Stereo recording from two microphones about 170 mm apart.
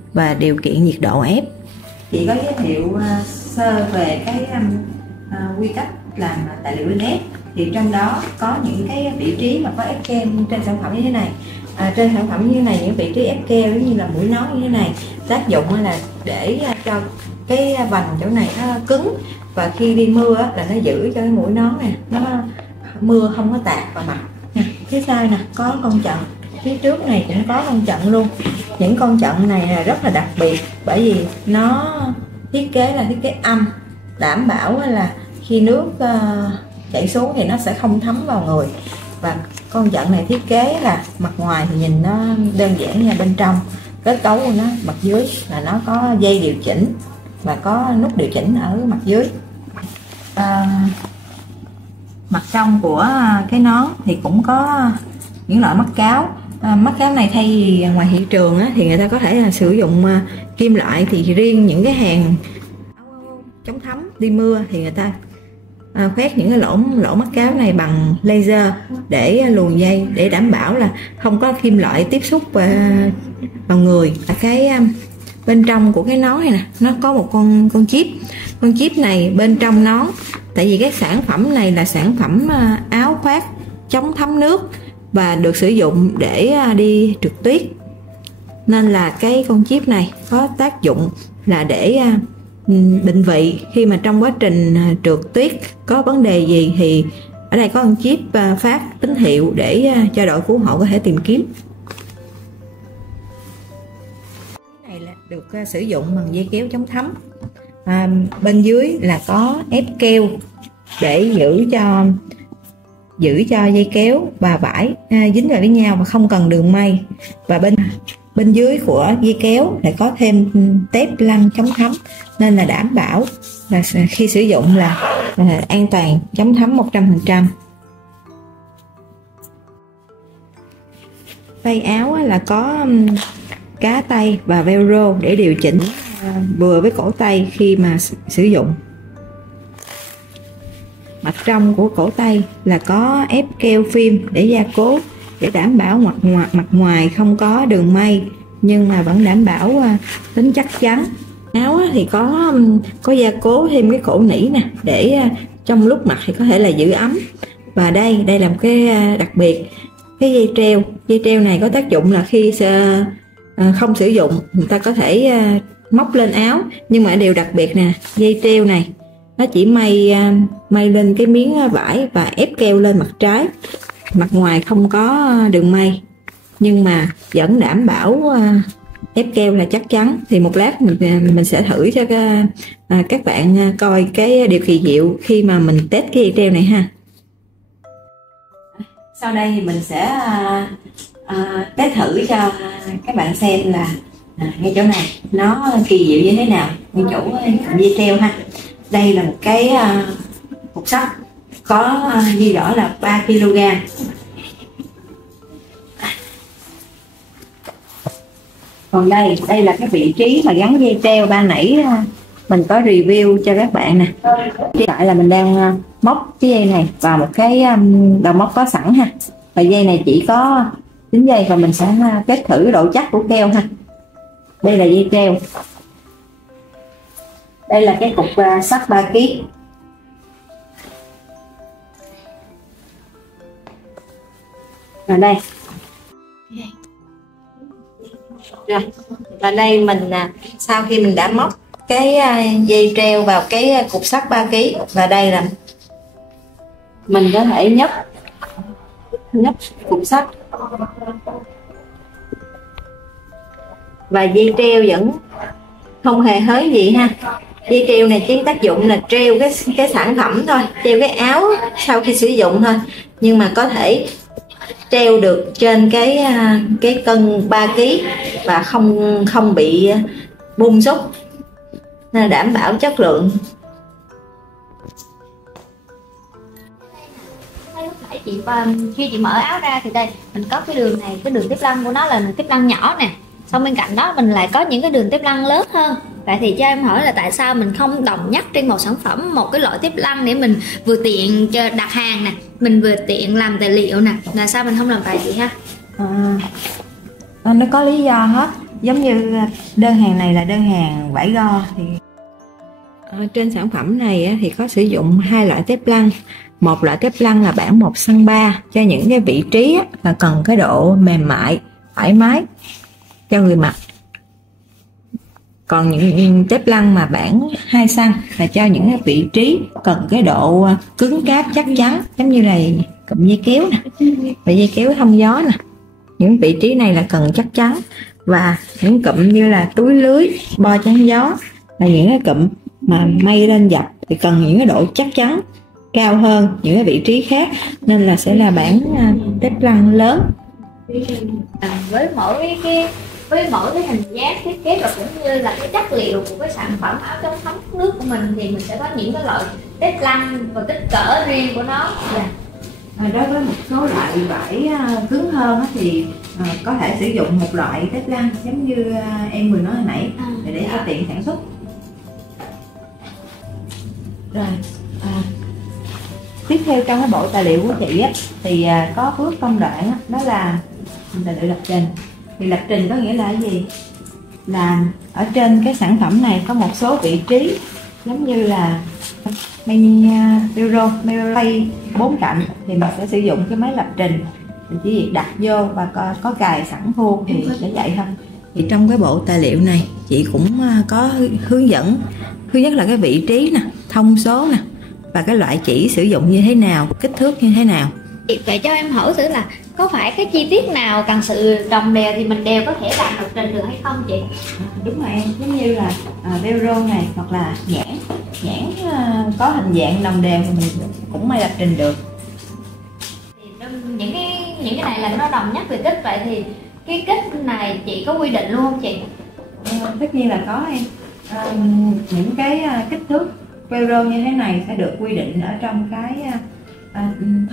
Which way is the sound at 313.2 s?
30° right (ahead or behind).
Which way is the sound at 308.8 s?
40° right (ahead or behind).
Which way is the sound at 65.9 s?
75° right (ahead or behind).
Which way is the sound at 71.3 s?
90° right.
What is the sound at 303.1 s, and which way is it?
A woman's voice, 45° right (ahead or behind).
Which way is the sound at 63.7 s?
85° right.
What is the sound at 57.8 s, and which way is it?
A woman's voice, 60° right (ahead or behind).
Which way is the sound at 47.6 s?
30° right (ahead or behind).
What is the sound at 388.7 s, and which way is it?
Speech, 70° left (ahead or behind).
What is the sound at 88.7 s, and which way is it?
A woman's voice, 60° right (ahead or behind).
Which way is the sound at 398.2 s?
35° left (ahead or behind).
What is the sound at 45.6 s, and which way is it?
A woman's voice, 25° right (ahead or behind).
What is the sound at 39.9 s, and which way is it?
A woman's voice, 20° right (ahead or behind).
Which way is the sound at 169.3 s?
40° right (ahead or behind).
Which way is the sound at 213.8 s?
10° left (ahead or behind).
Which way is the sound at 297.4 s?
25° left (ahead or behind).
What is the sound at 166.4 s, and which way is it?
Speech, 45° right (ahead or behind).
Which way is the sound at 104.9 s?
65° right (ahead or behind).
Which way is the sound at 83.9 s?
55° right (ahead or behind).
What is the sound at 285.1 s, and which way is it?
A woman's voice, 40° left (ahead or behind).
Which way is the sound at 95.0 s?
55° right (ahead or behind).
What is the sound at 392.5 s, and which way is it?
Speech, 60° left (ahead or behind).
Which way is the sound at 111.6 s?
60° right (ahead or behind).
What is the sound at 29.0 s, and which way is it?
A woman's voice, 20° right (ahead or behind).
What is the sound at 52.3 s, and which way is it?
A woman's voice, 20° right (ahead or behind).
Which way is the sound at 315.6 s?
35° right (ahead or behind).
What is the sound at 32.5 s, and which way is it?
A woman's voice, 30° right (ahead or behind).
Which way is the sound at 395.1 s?
60° left (ahead or behind).